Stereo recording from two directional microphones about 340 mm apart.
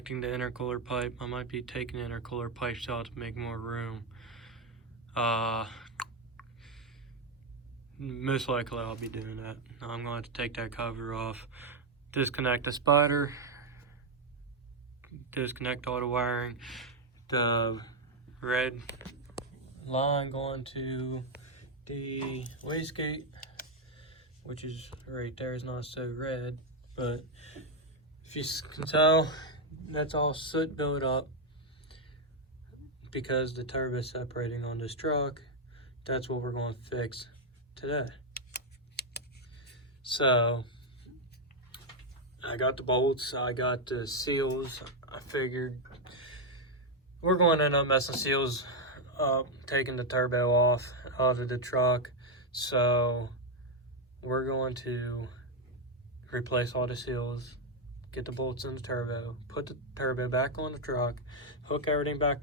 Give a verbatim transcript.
The intercooler pipe, I might be taking the intercooler pipes out to make more room. Uh, most likely I'll be doing that. I'm going to have to take that cover off, disconnect the spider, disconnect all the wiring, the red line going to the wastegate, which is right there, is not so red, but if you can tell, that's all soot built up because the turbo is separating on this truck. That's what we're going to fix today. So I got the bolts, I got the seals. I figured we're going to end up messing seals up, taking the turbo off out of the truck. So we're going to replace all the seals, get the bolts in the turbo, put the turbo back on the truck, hook everything back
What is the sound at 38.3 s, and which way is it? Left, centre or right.
Tick, left.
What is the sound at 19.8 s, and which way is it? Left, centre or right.
Speech, centre.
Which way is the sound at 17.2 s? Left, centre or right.
Centre.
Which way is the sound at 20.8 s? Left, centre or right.
Centre.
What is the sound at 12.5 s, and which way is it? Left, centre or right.
Speech, centre.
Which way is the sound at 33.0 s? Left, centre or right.
Centre.